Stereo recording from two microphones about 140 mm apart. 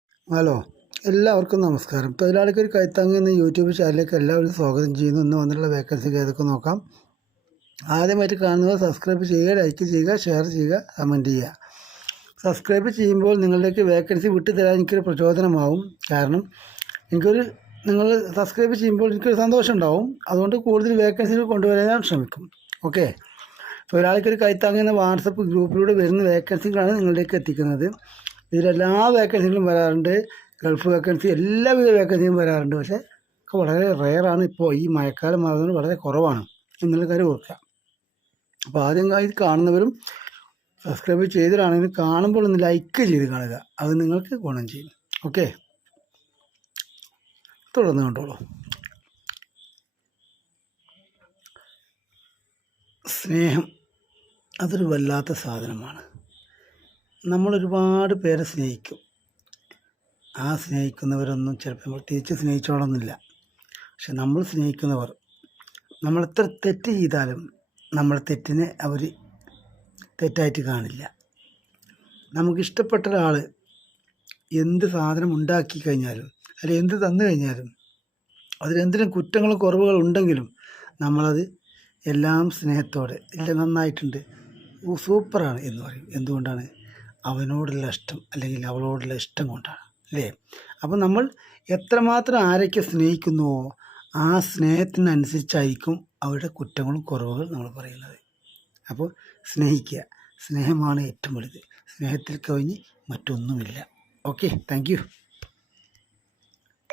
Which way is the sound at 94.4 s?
Centre (ahead or behind).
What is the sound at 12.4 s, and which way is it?
Speech, 20° right (ahead or behind).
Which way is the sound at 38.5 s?
35° right (ahead or behind).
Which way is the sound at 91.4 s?
Centre (ahead or behind).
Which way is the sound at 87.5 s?
5° left (ahead or behind).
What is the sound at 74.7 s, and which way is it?
A man's voice, 10° left (ahead or behind).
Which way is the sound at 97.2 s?
20° right (ahead or behind).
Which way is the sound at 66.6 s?
15° right (ahead or behind).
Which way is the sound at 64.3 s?
5° right (ahead or behind).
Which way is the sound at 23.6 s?
15° right (ahead or behind).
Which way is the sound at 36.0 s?
5° right (ahead or behind).